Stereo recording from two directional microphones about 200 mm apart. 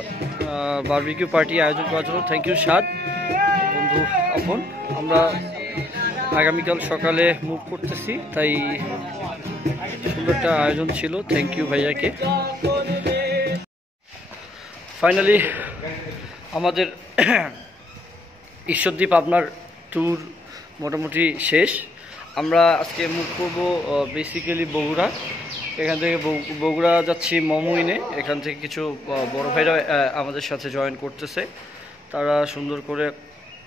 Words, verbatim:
Barbecue party আয়োজন করার জন্য থ্যাংক ইউ সাদ বন্ধু আপন। আমরা আগামীকাল সকালে মুভ করতেছি, তাই সুন্দর একটা আয়োজন ছিল, থ্যাংক ইউ ভাইয়াকে। ফাইনালি আমাদের ঈশ্বরদীপ আপনার ট্যুর মোটামুটি শেষ। আমরা আজকে মুভ করব বেসিক্যালি বগুড়া। এখান থেকে বগুড়া যাচ্ছি মমুইনে। এখান থেকে কিছু বড় ভাইরা আমাদের সাথে জয়েন করতেছে, তারা সুন্দর করে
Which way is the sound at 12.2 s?
55° right (ahead or behind).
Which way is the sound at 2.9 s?
55° right (ahead or behind).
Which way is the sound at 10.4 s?
5° right (ahead or behind).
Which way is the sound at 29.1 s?
15° left (ahead or behind).